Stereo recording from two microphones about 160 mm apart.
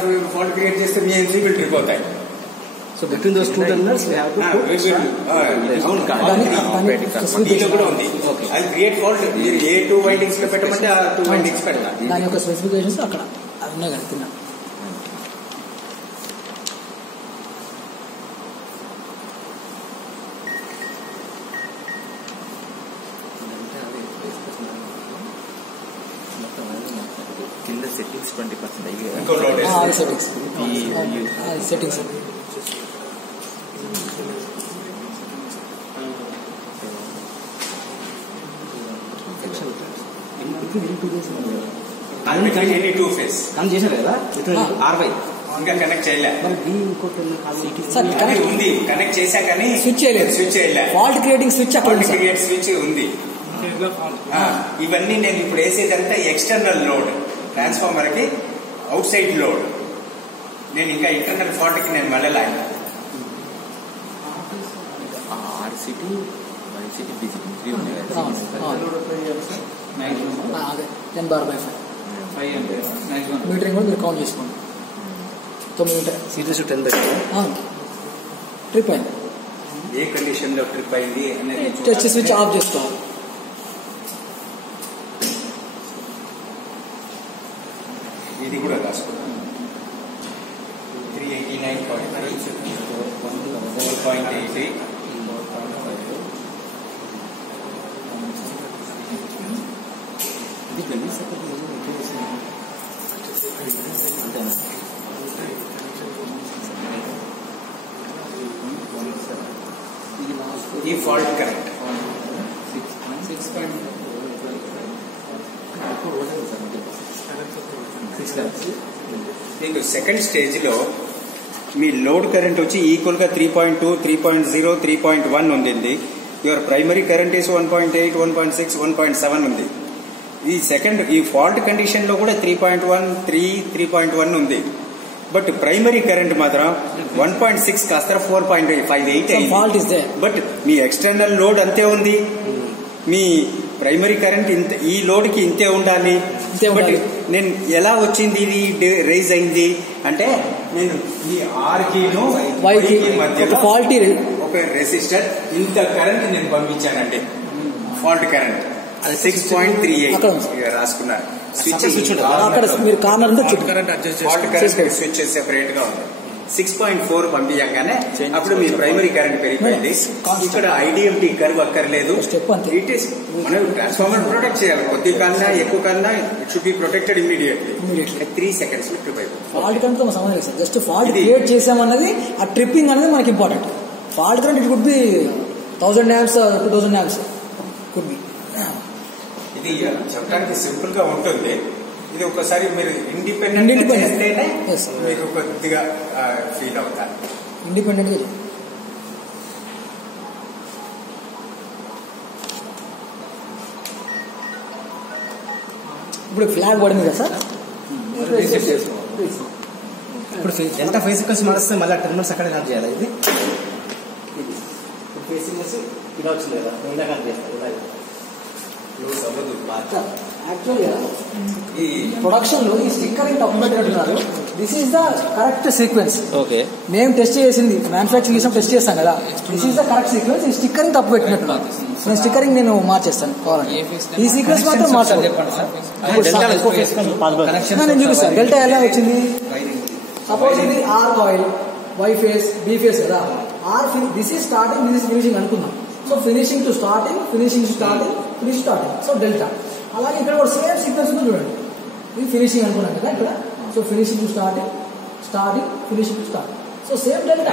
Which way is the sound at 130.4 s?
40° right (ahead or behind).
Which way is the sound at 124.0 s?
40° right (ahead or behind).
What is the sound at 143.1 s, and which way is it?
A man's voice, 40° right (ahead or behind).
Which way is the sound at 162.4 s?
40° left (ahead or behind).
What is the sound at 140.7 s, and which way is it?
A man's voice, 45° right (ahead or behind).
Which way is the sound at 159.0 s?
80° right.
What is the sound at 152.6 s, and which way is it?
Speech, 55° left (ahead or behind).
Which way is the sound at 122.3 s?
45° right (ahead or behind).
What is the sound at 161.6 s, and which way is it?
A woman's voice, 60° right (ahead or behind).